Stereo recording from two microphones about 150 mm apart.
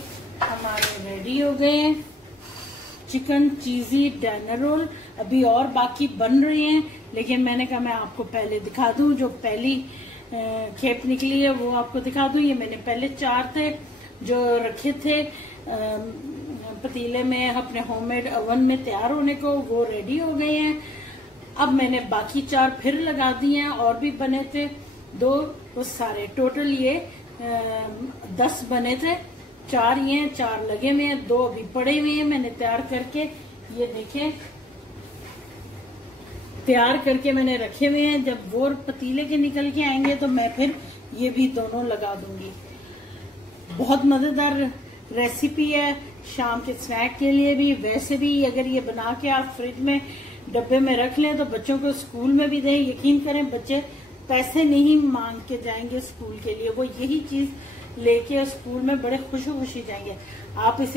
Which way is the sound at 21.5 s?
60° left (ahead or behind).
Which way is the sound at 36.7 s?
55° left (ahead or behind).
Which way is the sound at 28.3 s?
65° left (ahead or behind).